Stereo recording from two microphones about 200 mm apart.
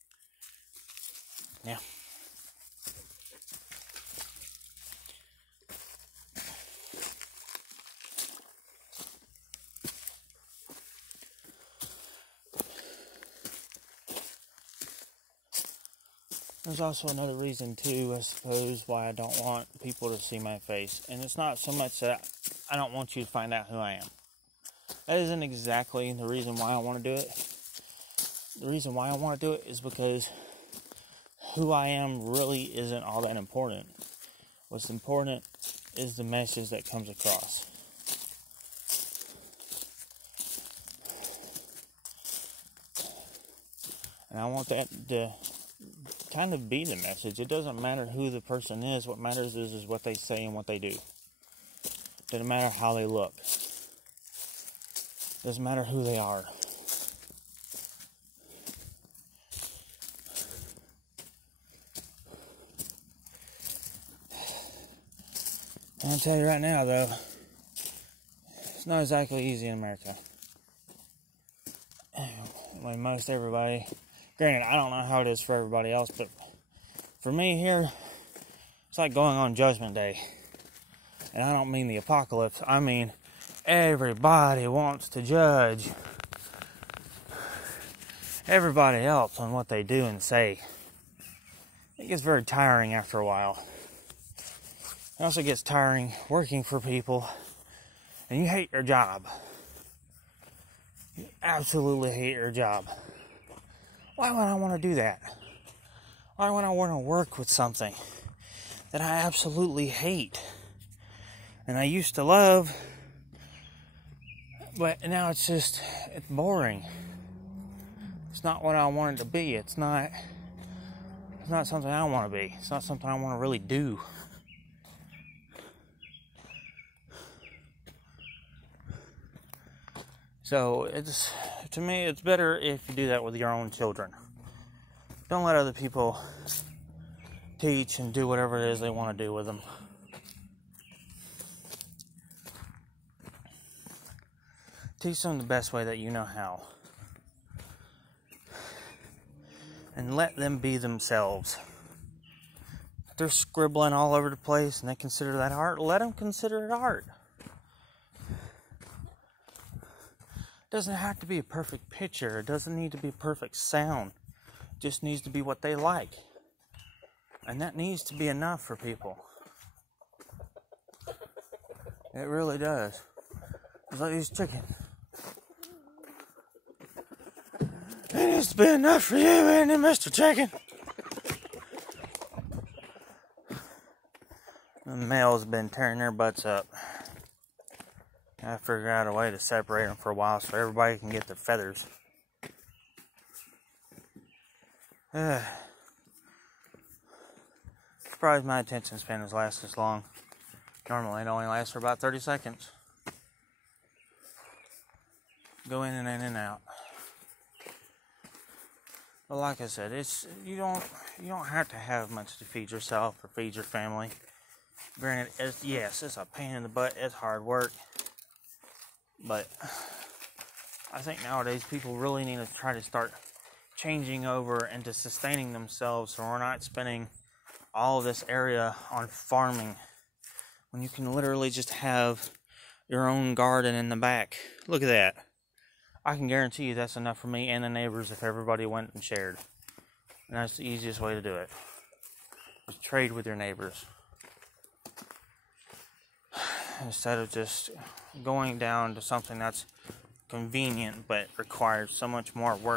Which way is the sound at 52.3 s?
40° right (ahead or behind).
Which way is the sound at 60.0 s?
50° left (ahead or behind).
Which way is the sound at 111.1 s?
35° right (ahead or behind).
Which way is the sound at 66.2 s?
50° right (ahead or behind).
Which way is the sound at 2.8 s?
45° left (ahead or behind).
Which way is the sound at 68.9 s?
50° right (ahead or behind).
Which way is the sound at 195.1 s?
15° right (ahead or behind).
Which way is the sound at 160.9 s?
20° right (ahead or behind).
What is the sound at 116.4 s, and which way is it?
Speech, 40° right (ahead or behind).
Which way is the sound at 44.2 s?
35° right (ahead or behind).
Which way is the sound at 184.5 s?
15° right (ahead or behind).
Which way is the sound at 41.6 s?
35° left (ahead or behind).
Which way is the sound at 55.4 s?
35° right (ahead or behind).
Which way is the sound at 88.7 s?
45° right (ahead or behind).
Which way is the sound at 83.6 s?
30° right (ahead or behind).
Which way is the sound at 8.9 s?
25° left (ahead or behind).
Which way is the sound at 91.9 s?
40° right (ahead or behind).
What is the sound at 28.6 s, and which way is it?
Speech, 40° right (ahead or behind).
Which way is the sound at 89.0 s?
30° right (ahead or behind).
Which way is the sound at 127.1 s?
10° right (ahead or behind).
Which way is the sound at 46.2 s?
40° right (ahead or behind).